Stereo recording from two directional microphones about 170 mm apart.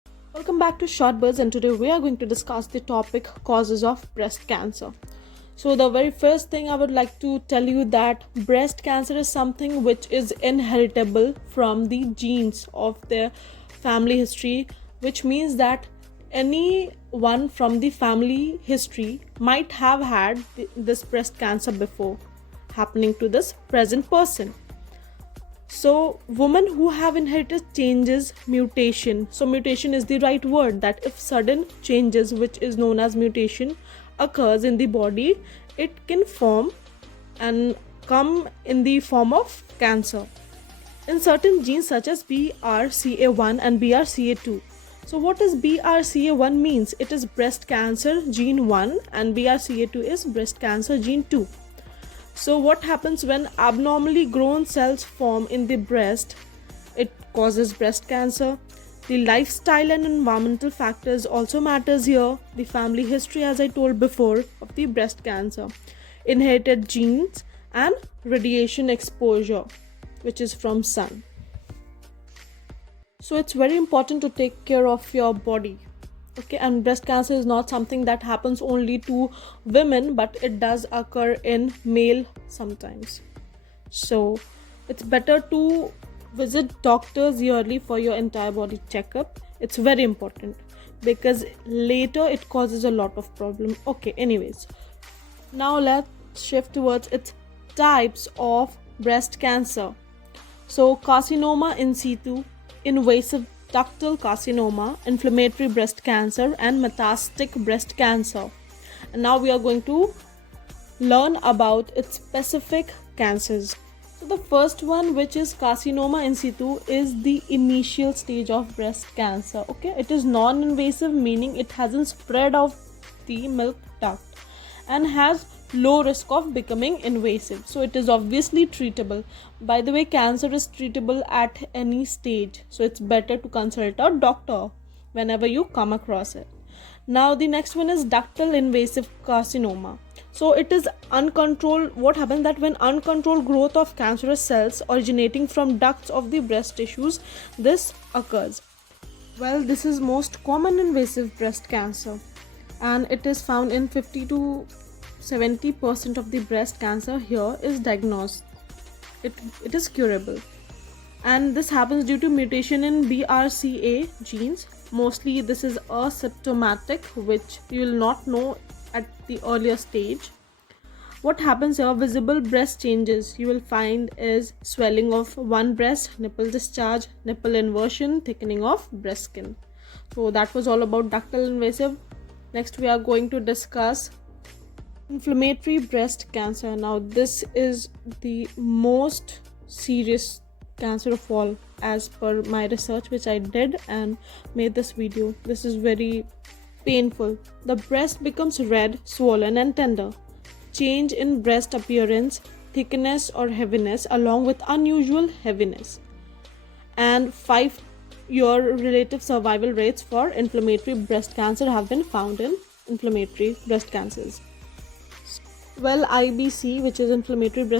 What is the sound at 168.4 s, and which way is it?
Music, 20° left (ahead or behind).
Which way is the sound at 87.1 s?
30° left (ahead or behind).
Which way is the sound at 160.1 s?
35° left (ahead or behind).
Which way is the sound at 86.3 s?
30° left (ahead or behind).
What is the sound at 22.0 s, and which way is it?
A woman's voice, 45° left (ahead or behind).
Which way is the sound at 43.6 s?
50° left (ahead or behind).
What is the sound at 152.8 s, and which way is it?
A woman's voice, 25° left (ahead or behind).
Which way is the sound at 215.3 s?
30° left (ahead or behind).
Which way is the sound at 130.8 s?
30° left (ahead or behind).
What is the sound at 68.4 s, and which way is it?
A woman's voice, 45° left (ahead or behind).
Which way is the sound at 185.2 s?
25° left (ahead or behind).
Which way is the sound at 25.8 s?
50° left (ahead or behind).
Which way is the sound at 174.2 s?
30° left (ahead or behind).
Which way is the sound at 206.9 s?
40° left (ahead or behind).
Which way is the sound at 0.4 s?
25° left (ahead or behind).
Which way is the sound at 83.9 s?
50° left (ahead or behind).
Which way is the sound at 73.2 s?
40° left (ahead or behind).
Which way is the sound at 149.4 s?
25° left (ahead or behind).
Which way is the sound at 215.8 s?
20° left (ahead or behind).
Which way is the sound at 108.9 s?
45° left (ahead or behind).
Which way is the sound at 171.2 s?
30° left (ahead or behind).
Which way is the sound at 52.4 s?
50° left (ahead or behind).